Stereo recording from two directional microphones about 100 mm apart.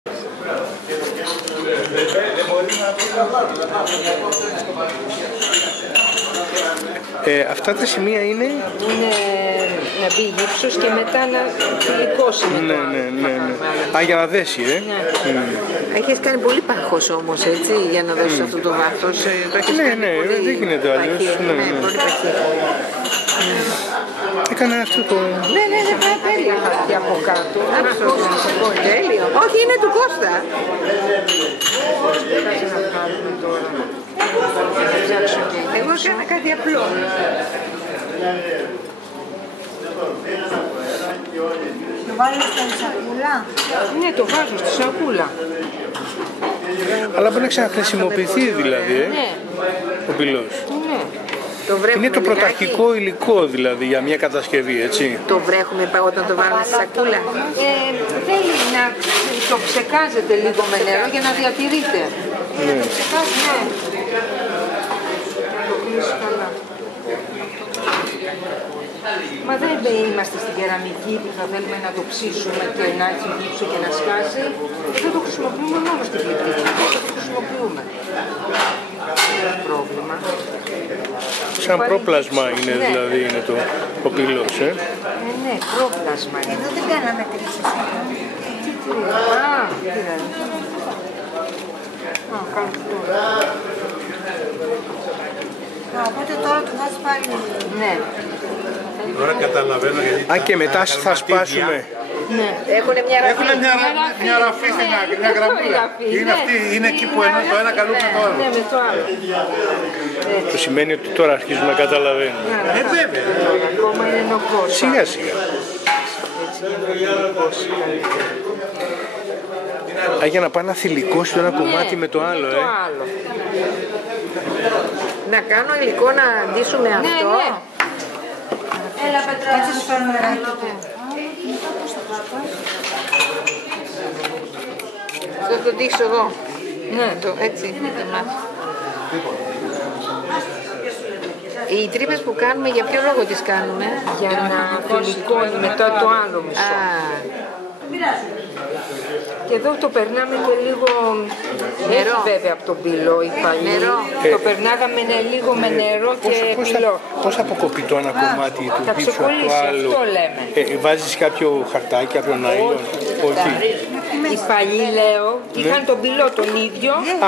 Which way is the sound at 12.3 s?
15° left (ahead or behind).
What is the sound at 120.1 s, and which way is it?
Speech, 5° left (ahead or behind).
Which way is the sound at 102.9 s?
15° right (ahead or behind).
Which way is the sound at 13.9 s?
5° left (ahead or behind).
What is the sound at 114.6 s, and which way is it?
Speech, 10° left (ahead or behind).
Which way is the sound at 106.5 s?
5° right (ahead or behind).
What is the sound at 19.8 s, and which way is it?
Speech, 5° left (ahead or behind).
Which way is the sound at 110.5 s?
5° right (ahead or behind).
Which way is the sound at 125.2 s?
25° right (ahead or behind).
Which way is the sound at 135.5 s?
10° right (ahead or behind).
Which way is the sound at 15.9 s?
20° right (ahead or behind).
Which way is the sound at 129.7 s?
Centre (ahead or behind).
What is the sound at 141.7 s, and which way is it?
A man's voice, 15° right (ahead or behind).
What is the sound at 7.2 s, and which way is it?
Speech, 15° left (ahead or behind).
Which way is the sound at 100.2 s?
10° left (ahead or behind).